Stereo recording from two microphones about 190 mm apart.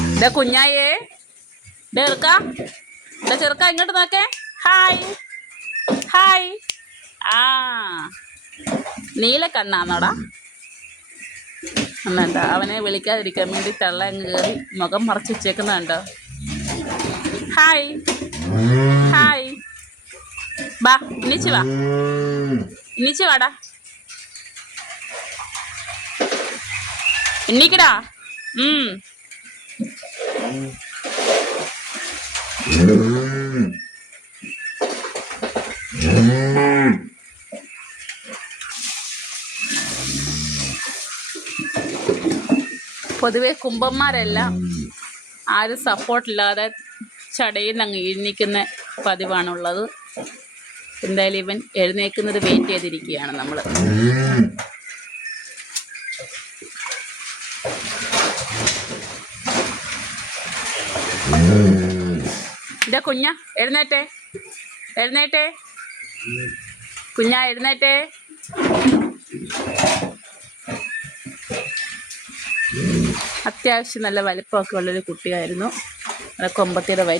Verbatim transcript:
ഇതാ കുഞ്ഞായേ ചെറുക്ക ഇതാ ചെറുക്ക ഇങ്ങോട്ട് നോക്കേ. Hi hi. ആ നീല കണ്ണാന്നോടാ. എന്നുണ്ടോ അവനെ വിളിക്കാതിരിക്കാൻ വേണ്ടി തള്ള അങ്ങ് കയറി മുഖം മറച്ച് വെച്ചേക്കുന്നുണ്ടോ. Hi hi. ബാ ഇനിച്ച് വാ ഇനിച്ച് വാടാ ഇന്നിക്കടാ. ഉം പൊതുവെ കുമ്പന്മാരെല്ലാം ആരും സപ്പോർട്ടില്ലാതെ ചടയിൽ അങ്ങ് എഴുന്നേക്കുന്ന പതിവാണുള്ളത്. എന്തായാലും ഇവൻ എഴുന്നേക്കുന്നത് വെയിറ്റ് ചെയ്തിരിക്കുകയാണ് നമ്മൾ. ഇതാ കുഞ്ഞ എഴുന്നേറ്റേ എഴുന്നേറ്റേ കുഞ്ഞ എഴുന്നേറ്റേ. അത്യാവശ്യം നല്ല വലിപ്പമൊക്കെ ഉള്ളൊരു കുട്ടിയായിരുന്നു. കൊമ്പത്തിയുടെ വയറ്റ്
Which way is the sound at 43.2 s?
15° left (ahead or behind).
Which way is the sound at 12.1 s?
20° left (ahead or behind).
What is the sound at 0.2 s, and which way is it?
Speech, 15° left (ahead or behind).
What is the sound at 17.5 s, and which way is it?
Speech, 20° left (ahead or behind).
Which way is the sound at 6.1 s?
15° left (ahead or behind).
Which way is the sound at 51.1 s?
30° left (ahead or behind).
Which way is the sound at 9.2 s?
20° left (ahead or behind).